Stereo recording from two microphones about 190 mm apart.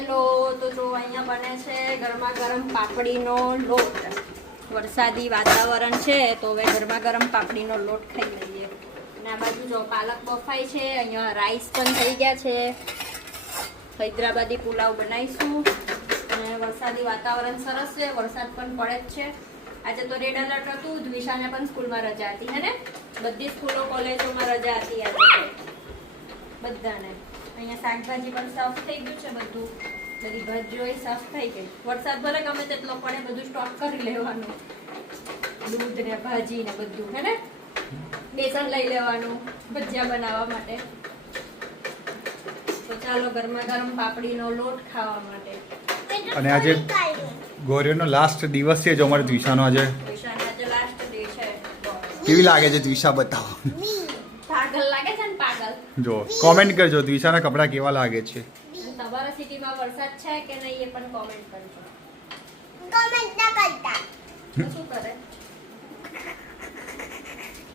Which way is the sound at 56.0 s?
5° right (ahead or behind).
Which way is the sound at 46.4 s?
5° right (ahead or behind).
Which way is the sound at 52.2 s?
15° left (ahead or behind).